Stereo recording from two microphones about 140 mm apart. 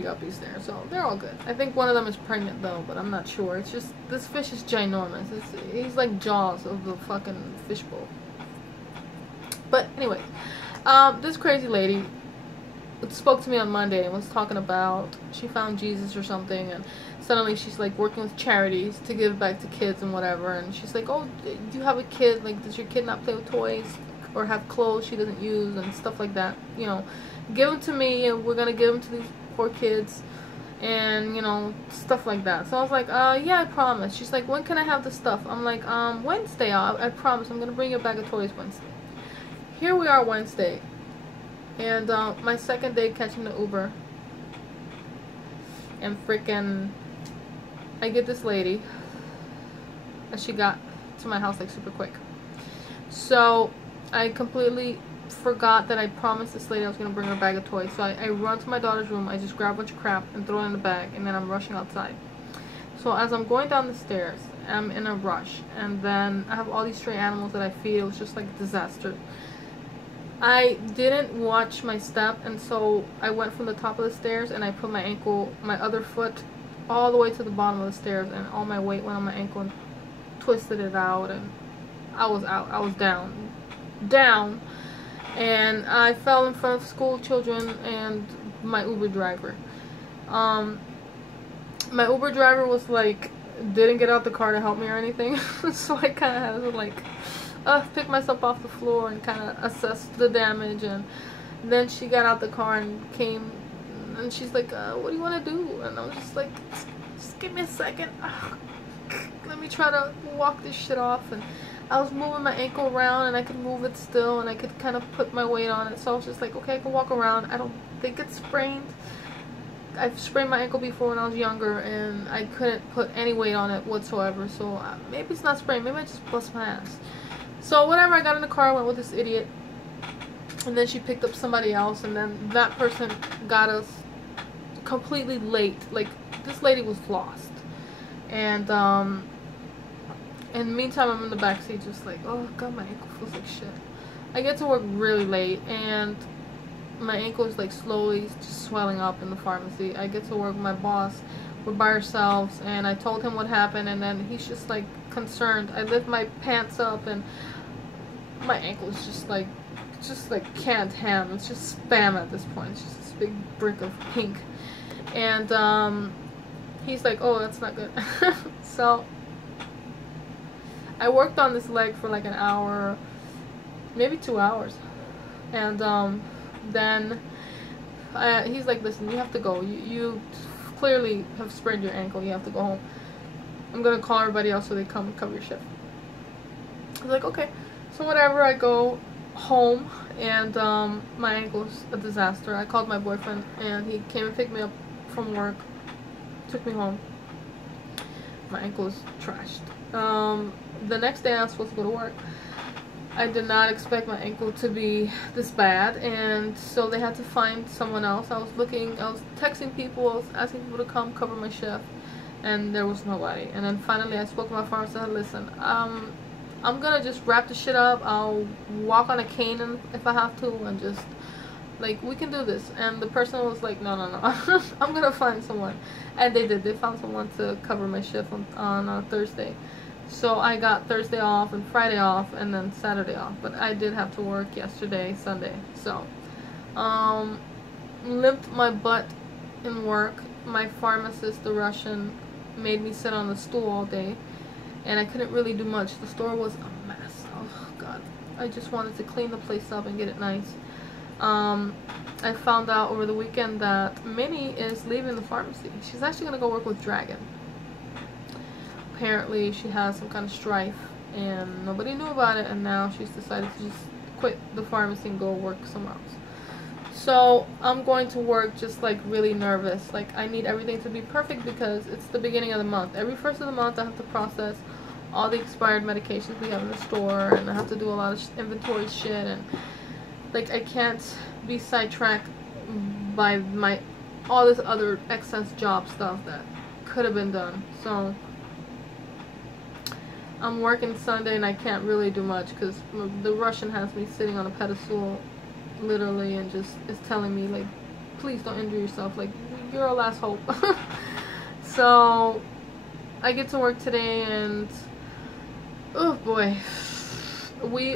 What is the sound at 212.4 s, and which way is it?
Speech, 25° right (ahead or behind).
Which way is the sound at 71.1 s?
25° right (ahead or behind).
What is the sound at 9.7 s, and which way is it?
Speech, 25° right (ahead or behind).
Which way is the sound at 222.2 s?
25° right (ahead or behind).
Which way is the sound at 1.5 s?
25° right (ahead or behind).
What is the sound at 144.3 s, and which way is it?
A woman's voice, 25° right (ahead or behind).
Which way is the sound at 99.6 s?
20° right (ahead or behind).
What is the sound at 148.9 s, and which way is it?
A woman's voice, 5° left (ahead or behind).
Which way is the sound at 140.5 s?
25° right (ahead or behind).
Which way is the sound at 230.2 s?
20° right (ahead or behind).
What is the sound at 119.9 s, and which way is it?
A woman's voice, 20° right (ahead or behind).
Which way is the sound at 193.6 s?
25° right (ahead or behind).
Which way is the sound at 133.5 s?
25° right (ahead or behind).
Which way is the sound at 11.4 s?
25° right (ahead or behind).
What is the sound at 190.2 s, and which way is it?
Speech, 20° right (ahead or behind).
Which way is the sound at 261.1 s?
25° right (ahead or behind).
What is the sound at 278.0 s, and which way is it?
A woman's voice, 25° right (ahead or behind).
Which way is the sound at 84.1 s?
25° right (ahead or behind).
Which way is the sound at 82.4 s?
20° right (ahead or behind).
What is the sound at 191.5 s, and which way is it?
A woman's voice, 5° left (ahead or behind).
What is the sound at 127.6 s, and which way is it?
A woman's voice, 25° right (ahead or behind).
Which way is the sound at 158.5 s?
30° right (ahead or behind).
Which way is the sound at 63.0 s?
20° right (ahead or behind).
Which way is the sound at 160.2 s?
25° right (ahead or behind).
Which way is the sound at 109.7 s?
25° right (ahead or behind).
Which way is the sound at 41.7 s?
30° right (ahead or behind).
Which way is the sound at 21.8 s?
25° right (ahead or behind).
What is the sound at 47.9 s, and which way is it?
A woman's voice, 25° right (ahead or behind).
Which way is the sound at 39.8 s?
25° right (ahead or behind).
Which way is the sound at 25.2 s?
20° right (ahead or behind).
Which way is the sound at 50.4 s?
25° right (ahead or behind).